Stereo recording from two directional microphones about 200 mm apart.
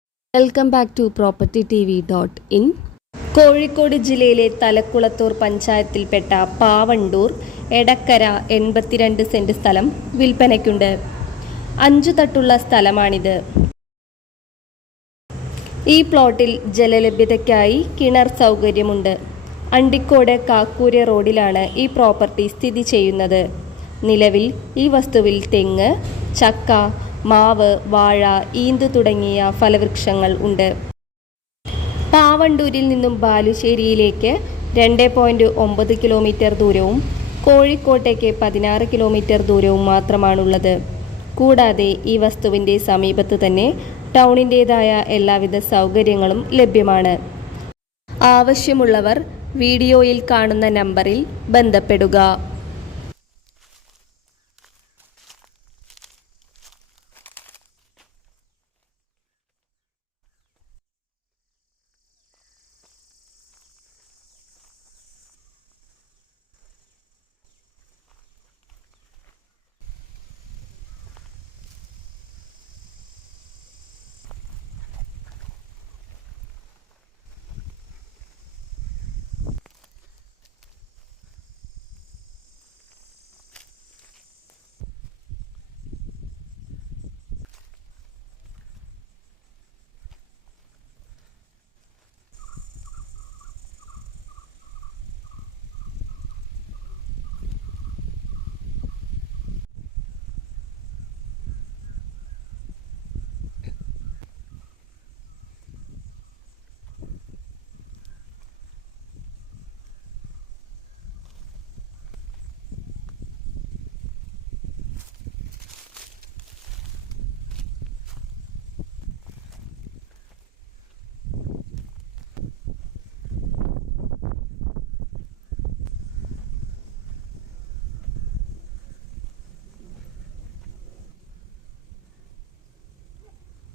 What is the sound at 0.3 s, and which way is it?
A woman's voice, 40° left (ahead or behind).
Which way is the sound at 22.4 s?
40° left (ahead or behind).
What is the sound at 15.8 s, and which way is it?
A woman's voice, 45° left (ahead or behind).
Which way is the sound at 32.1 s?
45° left (ahead or behind).